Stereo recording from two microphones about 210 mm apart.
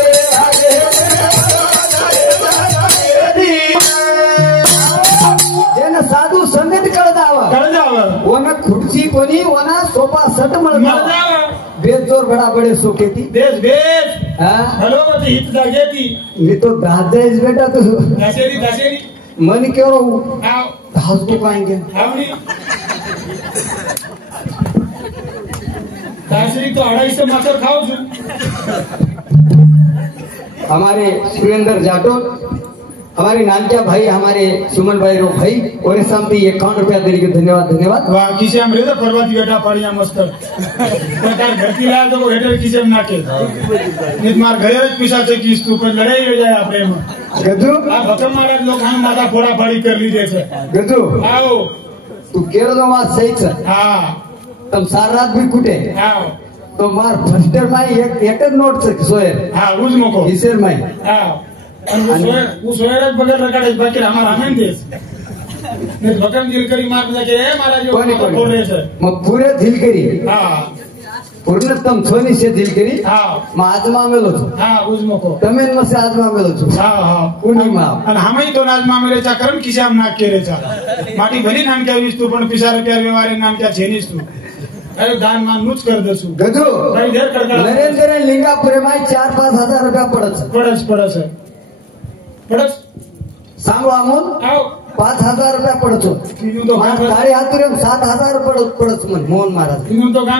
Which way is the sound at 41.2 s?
45° left (ahead or behind).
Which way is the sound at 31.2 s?
45° left (ahead or behind).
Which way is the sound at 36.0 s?
45° left (ahead or behind).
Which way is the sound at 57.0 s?
45° left (ahead or behind).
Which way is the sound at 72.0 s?
45° left (ahead or behind).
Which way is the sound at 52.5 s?
45° left (ahead or behind).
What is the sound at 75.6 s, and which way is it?
A man's voice, 45° left (ahead or behind).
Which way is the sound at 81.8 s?
45° left (ahead or behind).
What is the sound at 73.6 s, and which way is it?
A man's voice, 45° left (ahead or behind).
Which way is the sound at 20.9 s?
45° left (ahead or behind).